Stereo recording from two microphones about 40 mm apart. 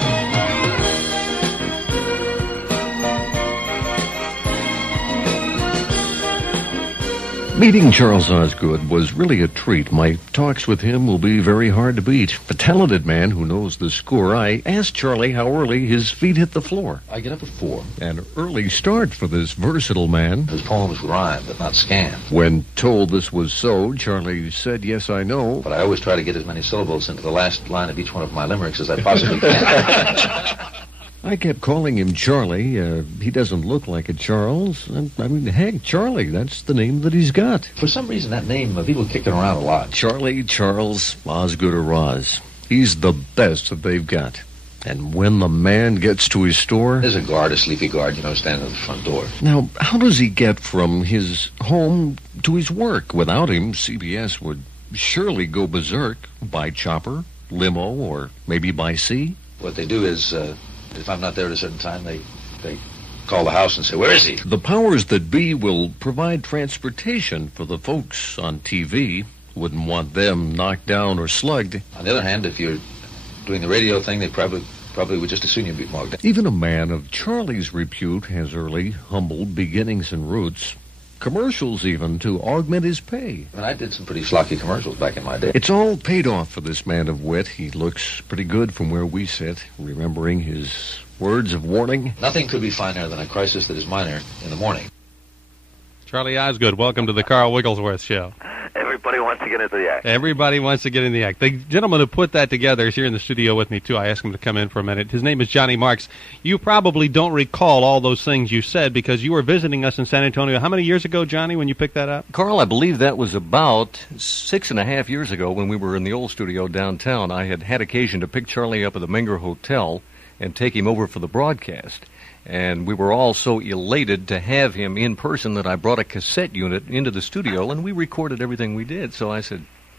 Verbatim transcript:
Meeting Charles Osgood was really a treat. My talks with him will be very hard to beat. A talented man who knows the score. I asked Charlie how early his feet hit the floor. I get up at four. An early start for this versatile man. His poems rhyme, but not scan. When told this was so, Charlie said, yes, I know. But I always try to get as many syllables into the last line of each one of my limericks as I possibly can. I kept calling him Charlie. Uh, he doesn't look like a Charles. I mean, heck, Charlie, that's the name that he's got. For some reason, that name, uh, people kick it around a lot. Charlie Charles Osgood or Oz. He's the best that they've got. And when the man gets to his store... There's a guard, a sleepy guard, you know, standing at the front door. Now, how does he get from his home to his work? Without him, C B S would surely go berserk by chopper, limo, or maybe by sea. What they do is... Uh, If I'm not there at a certain time, they they call the house and say, where is he? The powers that be will provide transportation for the folks on T V. Wouldn't want them knocked down or slugged. On the other hand, if you're doing the radio thing, they probably probably would just as soon you be mugged. Even a man of Charlie's repute has early, humble beginnings and roots. Commercials even to augment his pay. And I did some pretty schlocky commercials back in my day. It's all paid off for this man of wit. He looks pretty good from where we sit, remembering his words of warning. Nothing could be finer than a crisis that is minor in the morning. Charlie Osgood, welcome to the Carl Wigglesworth Show. Everybody wants to get into the act. Everybody wants to get in the act. The gentleman who put that together is here in the studio with me, too. I asked him to come in for a minute. His name is Johnny Marks. You probably don't recall all those things you said because you were visiting us in San Antonio. How many years ago, Johnny, when you picked that up? Carl, I believe that was about six and a half years ago when we were in the old studio downtown. I had had occasion to pick Charlie up at the Menger Hotel and take him over for the broadcast. And we were all so elated to have him in person that I brought a cassette unit into the studio, and we recorded everything we did. So I said,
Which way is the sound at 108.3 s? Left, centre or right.
Left.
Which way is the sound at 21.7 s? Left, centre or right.
Left.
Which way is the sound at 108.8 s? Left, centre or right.
Centre.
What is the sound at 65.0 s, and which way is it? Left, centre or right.
A man's voice, left.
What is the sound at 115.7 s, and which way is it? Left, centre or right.
Speech, centre.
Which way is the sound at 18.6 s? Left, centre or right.
Left.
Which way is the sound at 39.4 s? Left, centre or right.
Centre.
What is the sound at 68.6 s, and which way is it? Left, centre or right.
Speech, left.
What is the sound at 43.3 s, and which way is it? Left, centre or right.
Speech, left.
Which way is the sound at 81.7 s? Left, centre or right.
Left.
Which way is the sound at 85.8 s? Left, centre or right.
Centre.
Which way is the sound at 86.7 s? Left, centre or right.
Left.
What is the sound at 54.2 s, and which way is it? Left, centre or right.
Speech, left.